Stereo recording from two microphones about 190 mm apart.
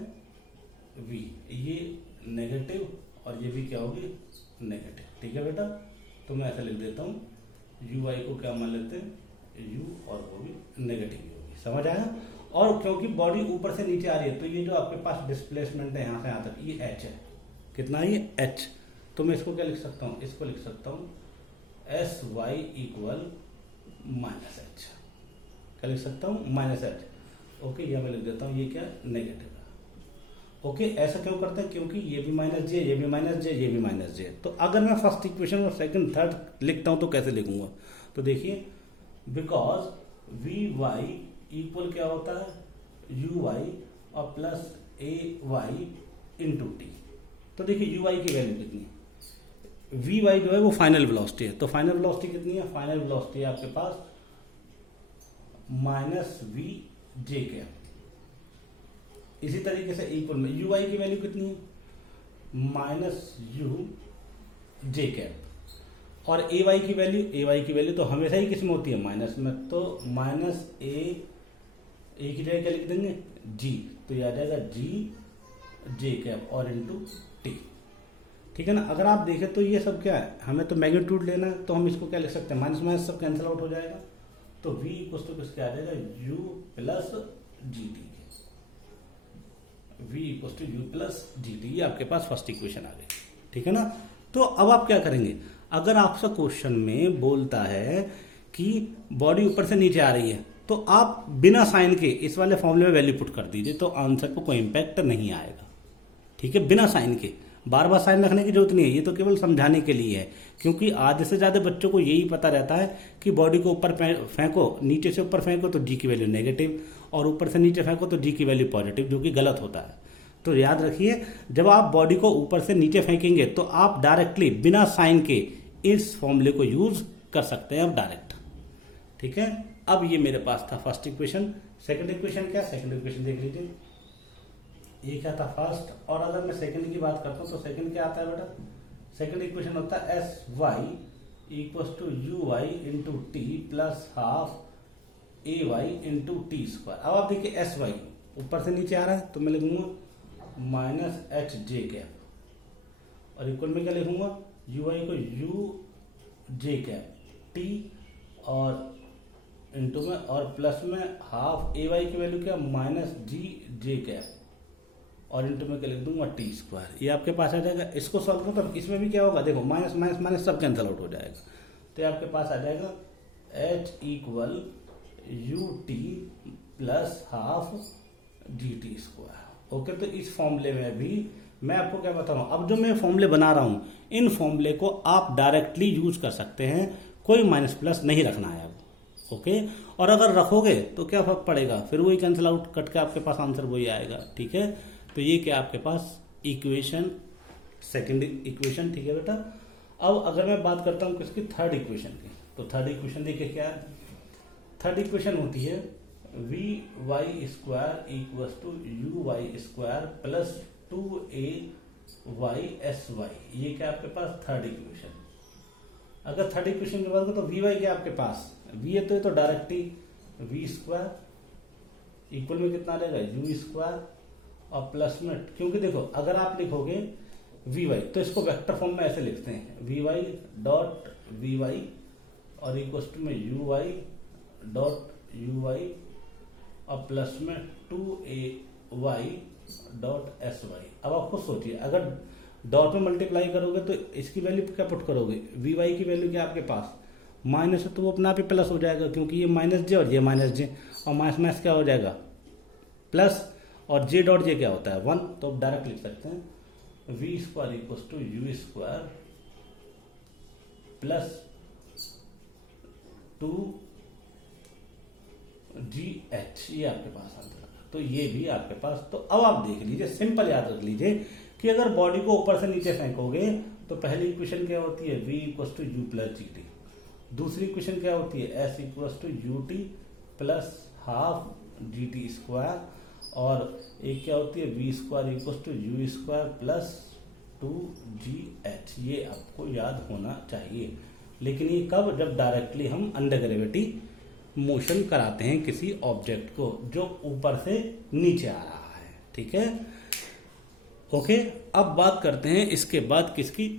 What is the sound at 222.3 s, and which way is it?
Speech, 50° left (ahead or behind).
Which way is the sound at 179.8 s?
55° left (ahead or behind).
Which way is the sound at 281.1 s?
40° left (ahead or behind).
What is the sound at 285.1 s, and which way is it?
Speech, 45° left (ahead or behind).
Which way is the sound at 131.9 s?
65° left (ahead or behind).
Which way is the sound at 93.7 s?
45° left (ahead or behind).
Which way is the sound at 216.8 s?
50° left (ahead or behind).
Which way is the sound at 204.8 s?
55° left (ahead or behind).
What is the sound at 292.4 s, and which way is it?
Speech, 50° left (ahead or behind).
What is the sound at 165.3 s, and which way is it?
A man's voice, 50° left (ahead or behind).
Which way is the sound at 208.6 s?
45° left (ahead or behind).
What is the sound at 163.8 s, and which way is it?
Speech, 55° left (ahead or behind).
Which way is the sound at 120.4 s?
55° left (ahead or behind).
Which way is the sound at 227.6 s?
50° left (ahead or behind).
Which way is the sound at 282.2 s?
45° left (ahead or behind).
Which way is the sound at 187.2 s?
45° left (ahead or behind).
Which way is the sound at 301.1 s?
55° left (ahead or behind).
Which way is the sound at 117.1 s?
50° left (ahead or behind).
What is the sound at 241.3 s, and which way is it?
A man's voice, 45° left (ahead or behind).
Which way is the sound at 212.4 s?
50° left (ahead or behind).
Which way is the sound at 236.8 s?
45° left (ahead or behind).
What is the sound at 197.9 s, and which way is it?
A man's voice, 55° left (ahead or behind).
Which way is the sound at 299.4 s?
60° left (ahead or behind).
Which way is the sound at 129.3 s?
60° left (ahead or behind).